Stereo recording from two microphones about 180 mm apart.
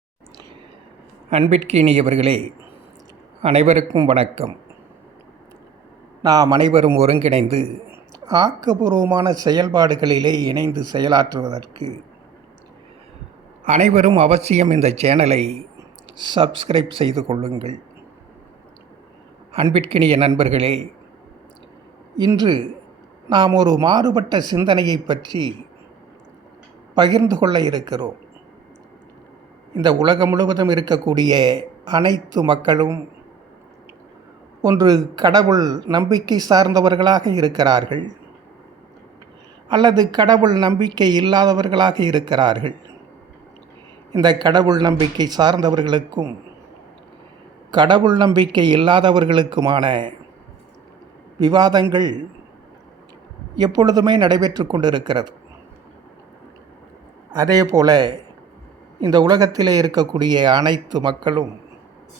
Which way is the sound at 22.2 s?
25° right (ahead or behind).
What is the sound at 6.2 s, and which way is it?
A man's voice, 20° right (ahead or behind).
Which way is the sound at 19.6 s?
30° right (ahead or behind).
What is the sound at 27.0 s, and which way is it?
Speech, 20° right (ahead or behind).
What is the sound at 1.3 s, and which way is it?
Speech, 35° right (ahead or behind).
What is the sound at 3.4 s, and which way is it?
Speech, 35° right (ahead or behind).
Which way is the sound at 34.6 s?
20° right (ahead or behind).